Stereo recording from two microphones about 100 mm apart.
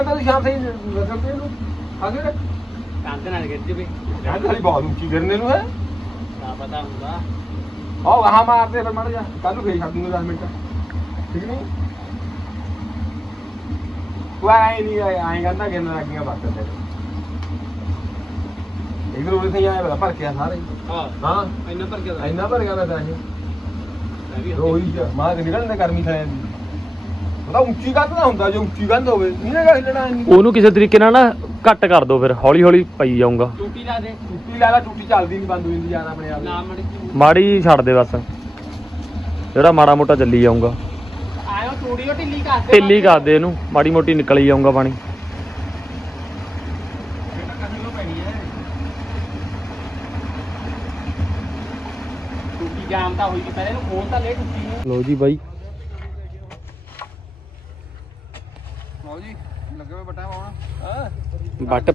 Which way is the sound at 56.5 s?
20° left (ahead or behind).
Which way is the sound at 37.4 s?
20° left (ahead or behind).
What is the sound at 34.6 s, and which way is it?
A man's voice, 30° left (ahead or behind).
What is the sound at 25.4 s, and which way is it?
A man's voice, 25° left (ahead or behind).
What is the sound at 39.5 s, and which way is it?
Speech, centre (ahead or behind).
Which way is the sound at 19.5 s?
Centre (ahead or behind).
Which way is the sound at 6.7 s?
Centre (ahead or behind).